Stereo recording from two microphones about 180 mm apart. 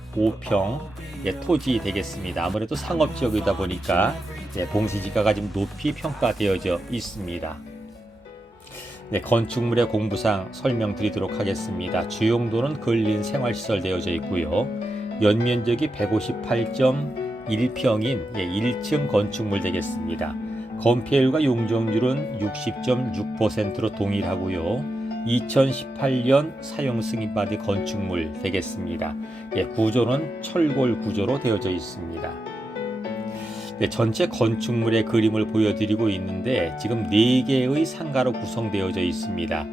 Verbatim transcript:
보평 예, 토지 되겠습니다. 아무래도 상업지역이다 보니까 네, 공시지가가 지금 높이 평가되어져 있습니다. 네, 건축물의 공부상 설명드리도록 하겠습니다. 주용도는 근린 생활시설 되어져 있고요. 연면적이 백오십팔 점 일 평인 예, 일 층 건축물 되겠습니다. 건폐율과 용적률은 육십 점 육 퍼센트로 동일하고요. 이천십팔 년 사용 승인받은 건축물 되겠습니다. 예, 구조는 철골 구조로 되어져 있습니다. 네, 전체 건축물의 그림을 보여드리고 있는데 지금 네 개의 상가로 구성되어져 있습니다.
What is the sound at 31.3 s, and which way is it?
Speech, 15° right (ahead or behind).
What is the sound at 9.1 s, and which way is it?
Speech, 5° left (ahead or behind).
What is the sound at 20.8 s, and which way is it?
Speech, 5° left (ahead or behind).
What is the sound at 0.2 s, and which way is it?
Speech, 5° left (ahead or behind).